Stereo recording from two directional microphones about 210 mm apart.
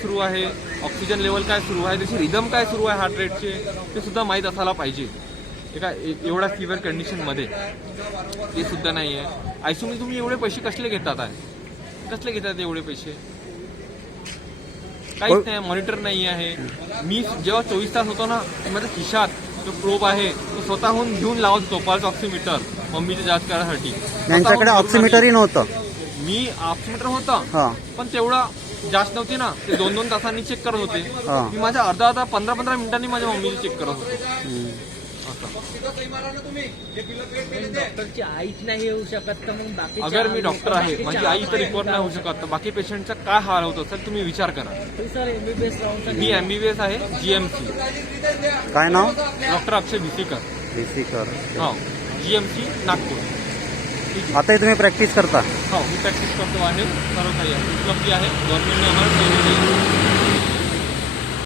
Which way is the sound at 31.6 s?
Centre (ahead or behind).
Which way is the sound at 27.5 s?
15° right (ahead or behind).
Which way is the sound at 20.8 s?
5° right (ahead or behind).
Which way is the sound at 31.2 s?
15° right (ahead or behind).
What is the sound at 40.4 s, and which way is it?
Speech, centre (ahead or behind).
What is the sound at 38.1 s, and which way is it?
Speech, 55° left (ahead or behind).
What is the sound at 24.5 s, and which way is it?
Speech, 15° right (ahead or behind).